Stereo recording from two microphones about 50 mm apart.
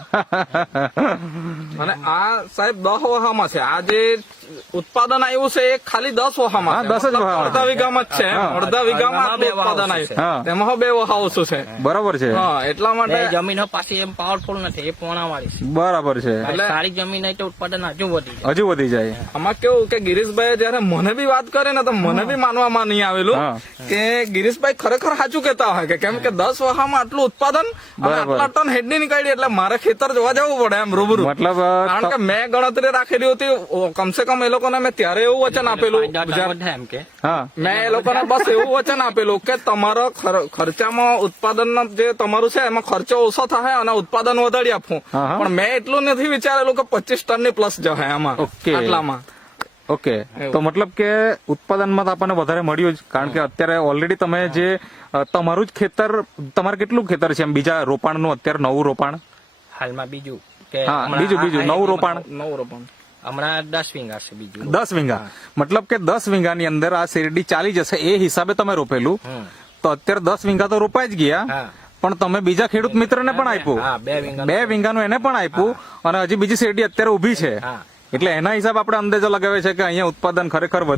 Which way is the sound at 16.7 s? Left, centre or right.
Right.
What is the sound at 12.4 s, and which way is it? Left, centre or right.
Speech, left.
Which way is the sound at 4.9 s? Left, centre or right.
Centre.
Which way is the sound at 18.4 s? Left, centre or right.
Centre.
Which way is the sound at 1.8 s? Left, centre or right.
Left.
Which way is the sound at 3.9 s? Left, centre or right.
Left.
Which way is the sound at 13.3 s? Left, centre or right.
Right.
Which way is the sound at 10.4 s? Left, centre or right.
Left.